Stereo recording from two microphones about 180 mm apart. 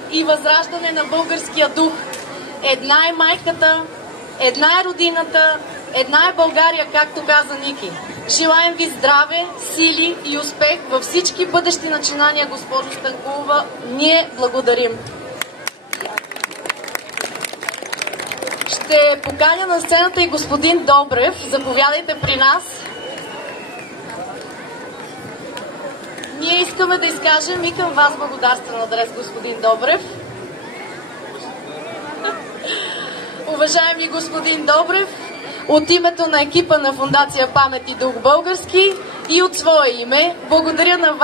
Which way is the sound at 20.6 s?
25° left (ahead or behind).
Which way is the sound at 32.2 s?
25° left (ahead or behind).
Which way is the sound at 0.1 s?
30° left (ahead or behind).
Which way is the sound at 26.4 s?
25° left (ahead or behind).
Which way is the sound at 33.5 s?
25° left (ahead or behind).